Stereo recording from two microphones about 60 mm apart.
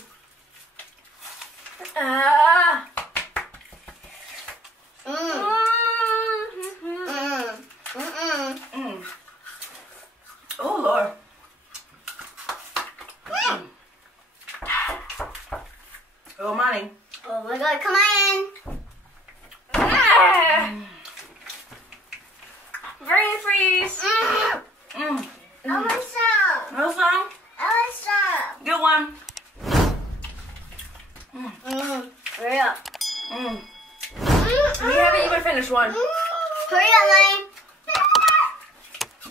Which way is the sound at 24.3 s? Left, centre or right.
Centre.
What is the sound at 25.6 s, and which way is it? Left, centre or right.
Hands, left.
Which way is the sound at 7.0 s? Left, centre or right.
Centre.